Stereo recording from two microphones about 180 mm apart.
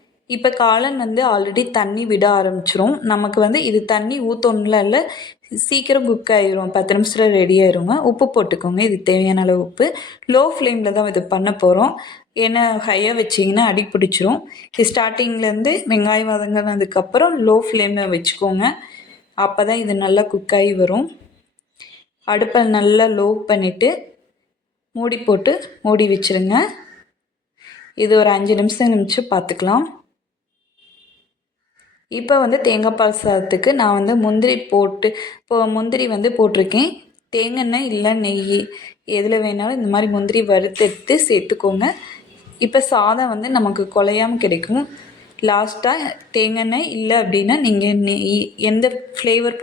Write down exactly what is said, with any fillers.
இப்போ காளான் வந்து ஆல்ரெடி தண்ணி விட ஆரம்பிச்சிரும். நமக்கு வந்து இது தண்ணி ஊற்றணும்லாம் இல்லை, சீக்கிரம் குக் ஆகிரும், பத்து நிமிஷத்தில் ரெடி ஆயிருங்க. உப்பு போட்டுக்கோங்க, இது தேவையான அளவு உப்பு. லோ ஃப்ளேமில் தான் இது பண்ண போகிறோம், ஏன்னா ஹையாக வச்சிங்கன்னா அடி பிடிச்சிரும். ஸ்டார்டிங்லேருந்து வெங்காயம் வதங்கினதுக்கப்புறம் லோ ஃப்ளேமில் வச்சுக்கோங்க, அப்போ தான் இது நல்லா குக் ஆகி வரும். அடுப்பை நல்லா லோ பண்ணிவிட்டு மூடி போட்டு மூடி வச்சுருங்க. இது ஒரு அஞ்சு நிமிஷம் நிமிஷம் பார்த்துக்கலாம். இப்போ வந்து தேங்காய் பால் சாதத்துக்கு நான் வந்து முந்திரி போட்டு இப்போ முந்திரி வந்து போட்டிருக்கேன். தேங்காய் எண்ணெய் இல்லை நெய் எதில் வேணாலும் இந்த மாதிரி முந்திரி வறுத்தெடுத்து சேர்த்துக்கோங்க. இப்போ சாதம் வந்து நமக்கு குலையாமல் கிடைக்கும். லாஸ்ட்டாக தேங்காய் எண்ணெய் இல்லை அப்படின்னா நீங்கள் நெய் எந்த ஃப்ளேவர்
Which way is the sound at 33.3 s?
25° left (ahead or behind).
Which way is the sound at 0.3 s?
25° left (ahead or behind).